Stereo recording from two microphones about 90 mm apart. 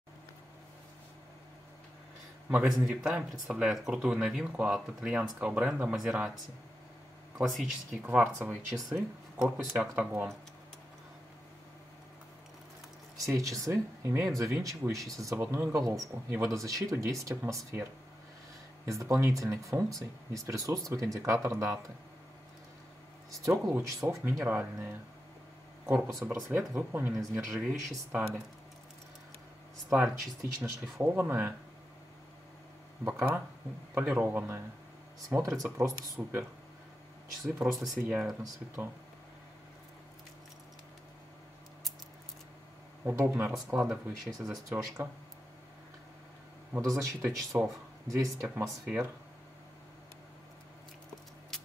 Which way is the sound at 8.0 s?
15° right (ahead or behind).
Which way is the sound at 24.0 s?
25° right (ahead or behind).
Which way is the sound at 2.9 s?
5° right (ahead or behind).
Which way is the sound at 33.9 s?
20° right (ahead or behind).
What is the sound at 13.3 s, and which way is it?
Speech, 35° right (ahead or behind).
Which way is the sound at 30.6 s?
25° right (ahead or behind).